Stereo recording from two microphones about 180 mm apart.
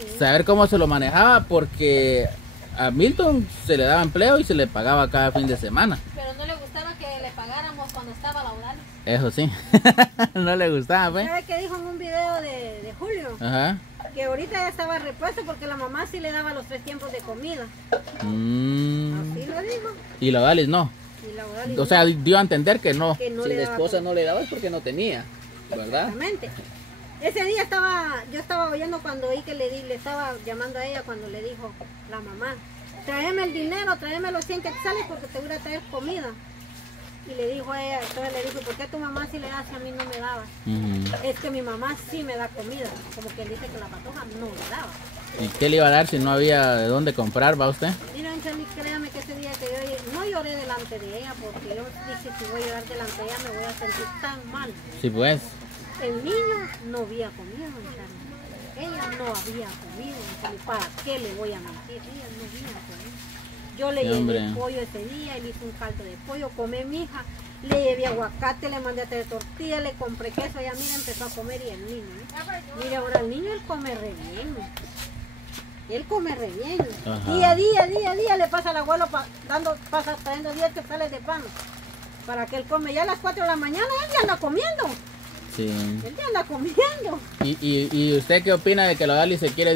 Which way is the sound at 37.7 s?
10° right (ahead or behind).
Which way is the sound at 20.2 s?
35° left (ahead or behind).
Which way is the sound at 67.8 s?
10° right (ahead or behind).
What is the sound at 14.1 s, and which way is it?
A woman's voice, 10° right (ahead or behind).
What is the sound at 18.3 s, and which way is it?
Speech, 25° left (ahead or behind).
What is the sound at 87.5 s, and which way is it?
Speech, 30° left (ahead or behind).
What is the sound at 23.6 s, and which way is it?
Speech, 65° right (ahead or behind).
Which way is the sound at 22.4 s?
25° left (ahead or behind).